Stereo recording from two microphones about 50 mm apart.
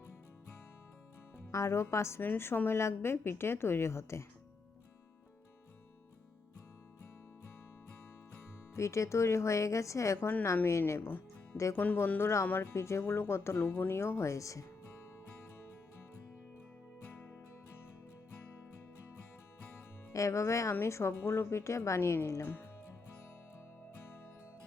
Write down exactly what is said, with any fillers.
আরও পাঁচ মিনিট সময় লাগবে পিঠে তৈরি হতে। পিঠে তৈরি হয়ে গেছে, এখন নামিয়ে নেব। দেখুন বন্ধুরা, আমার পিঠেগুলো কত লোভনীয় হয়েছে। এভাবে আমি সবগুলো পিঠে বানিয়ে নিলাম।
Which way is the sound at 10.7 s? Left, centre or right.
Left.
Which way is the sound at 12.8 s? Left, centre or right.
Left.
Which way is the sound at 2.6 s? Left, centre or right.
Left.